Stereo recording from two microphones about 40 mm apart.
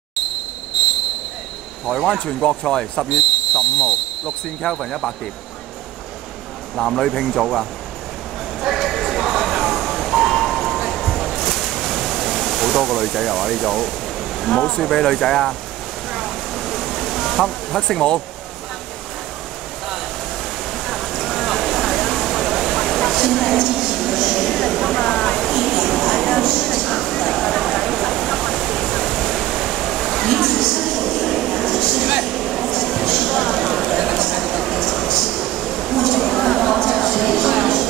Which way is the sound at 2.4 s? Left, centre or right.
Left.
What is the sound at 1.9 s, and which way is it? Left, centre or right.
Speech, centre.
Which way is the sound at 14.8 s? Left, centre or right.
Centre.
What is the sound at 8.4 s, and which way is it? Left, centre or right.
Vehicle, centre.